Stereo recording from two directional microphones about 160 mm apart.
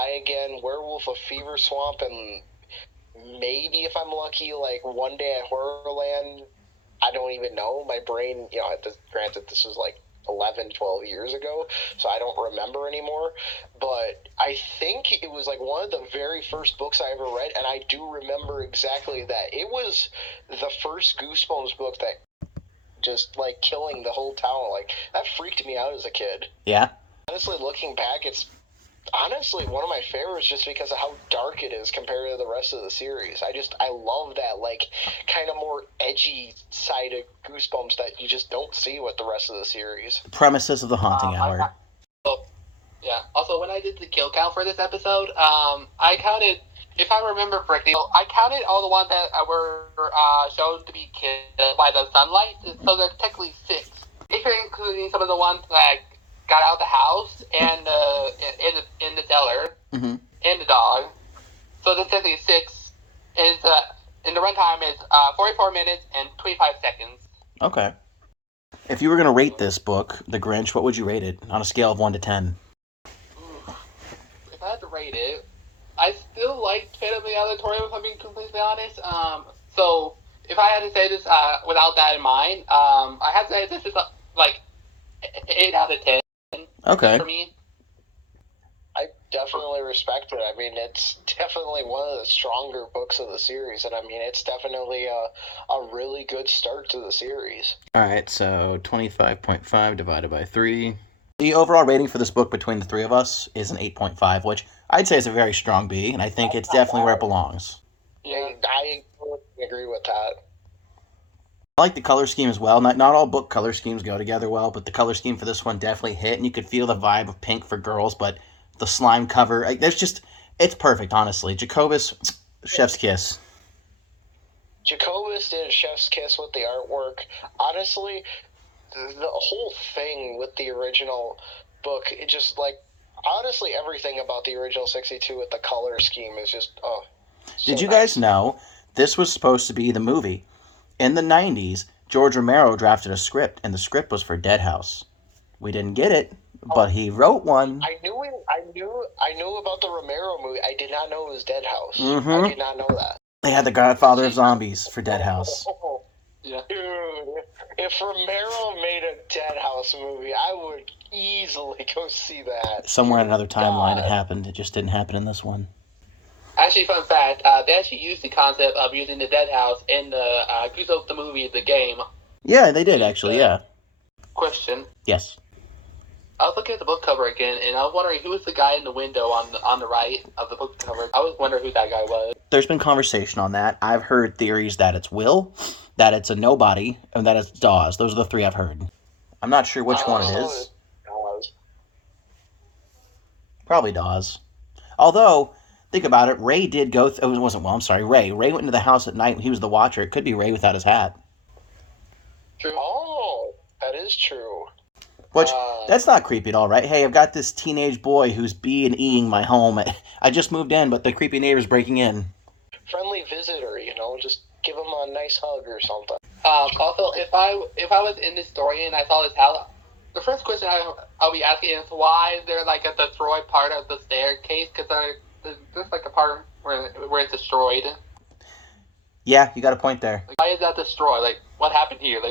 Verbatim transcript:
I, again, Werewolf of Fever Swamp, and maybe if I'm lucky, like One Day at Horrorland. I don't even know. My brain, you know, granted, this was like eleven, twelve years ago, so I don't remember anymore. But I think it was like one of the very first books I ever read, and I do remember exactly that. It was the first Goosebumps book that just, like, killing the whole town. Like, that freaked me out as a kid. Yeah. Honestly, looking back, it's honestly one of my favorites just because of how dark it is compared to the rest of the series. I just, I love that, like, kind of more edgy side of Goosebumps that you just don't see with the rest of the series. Premises of the Haunting um, Hour. I, I, oh, yeah. Also, when I did the kill count for this episode, um, I counted, if I remember correctly, I counted all the ones that were uh, shown to be killed by the sunlight, so there's technically six. If you're including some of the ones like got out of the house and uh, in the in the cellar mm-hmm. and the dog, so there's technically six. Is uh, and the runtime is uh, forty-four minutes and twenty-five seconds. Okay. If you were gonna rate this book, The Grinch, what would you rate it on a scale of one to ten? If I had to rate it, I still liked Phantom of the Auditorium, if I'm being completely honest. Um, so if I had to say this uh, without that in mind, um, I have to say this is a, like eight out of ten. Okay. For me, I definitely respect it. I mean, it's definitely one of the stronger books of the series, and I mean, it's definitely a a really good start to the series. All right, so twenty-five point five divided by three. The overall rating for this book between the three of us is an eight point five, which I'd say is a very strong B, and I think it's definitely where it belongs. Yeah, I agree with that. I like the color scheme as well. Not not all book color schemes go together well, but the color scheme for this one definitely hit, and you could feel the vibe of pink for girls, but the slime cover, like, there's just, it's perfect, honestly. Jacobus, chef's kiss. Jacobus did a chef's kiss with the artwork. Honestly, the, the whole thing with the original book, it just, like, honestly, everything about the original sixty-two with the color scheme is just, oh. So did you nice. guys know this was supposed to be the movie? In the nineties, George Romero drafted a script, and the script was for Deadhouse. We didn't get it, but he wrote one. I knew it, I knew I knew about the Romero movie. I did not know it was Deadhouse. Mm-hmm. I did not know that. They had The Godfather of Zombies for Deadhouse. Oh, yeah. Dude, if Romero made a Deadhouse movie, I would easily go see that. Somewhere in another timeline God. It happened. It just didn't happen in this one. Actually, fun fact, uh, they actually used the concept of using the Deadhouse in the uh, Goosebumps the movie, the game. Yeah, they did, actually, yeah. Question. Yes. I was looking at the book cover again, and I was wondering who was the guy in the window on the, on the right of the book cover. I was wondering who that guy was. There's been conversation on that. I've heard theories that it's Will, that it's a nobody, and that it's Dawes. Those are the three I've heard. I'm not sure which one it is. Dawes. Probably Dawes. Although, think about it, Ray did go... Th- it wasn't Will, I'm sorry, Ray. Ray went into the house at night when he was the watcher. It could be Ray without his hat. True. Oh, that is true. Which, uh, that's not creepy at all, right? Hey, I've got this teenage boy who's B and E-ing my home. I just moved in, but the creepy neighbor's breaking in. Friendly visitor, you know, just give him a nice hug or something. Um, also, if I if I was in this story and I saw this house, the first question I, I'll be asking is why is there like a destroyed part of the staircase? Because there's just like a part where, where it's destroyed. Yeah, you got a point there. Like, why is that destroyed? Like, what happened here? Like,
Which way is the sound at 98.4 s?
90° left.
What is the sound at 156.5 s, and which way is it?
Speech, 15° right (ahead or behind).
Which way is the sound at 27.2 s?
15° right (ahead or behind).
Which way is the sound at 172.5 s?
25° left (ahead or behind).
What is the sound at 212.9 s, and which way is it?
Speech, 15° right (ahead or behind).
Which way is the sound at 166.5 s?
10° right (ahead or behind).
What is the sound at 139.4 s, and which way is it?
Speech, 20° left (ahead or behind).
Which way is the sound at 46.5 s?
15° right (ahead or behind).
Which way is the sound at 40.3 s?
25° left (ahead or behind).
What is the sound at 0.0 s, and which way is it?
Speech, 15° right (ahead or behind).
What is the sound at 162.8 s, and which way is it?
Speech, 40° left (ahead or behind).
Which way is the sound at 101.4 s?
30° left (ahead or behind).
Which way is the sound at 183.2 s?
10° left (ahead or behind).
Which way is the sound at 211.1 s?
55° left (ahead or behind).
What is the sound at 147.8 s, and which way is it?
Speech, 15° right (ahead or behind).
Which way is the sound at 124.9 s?
15° right (ahead or behind).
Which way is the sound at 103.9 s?
25° left (ahead or behind).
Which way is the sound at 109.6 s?
15° right (ahead or behind).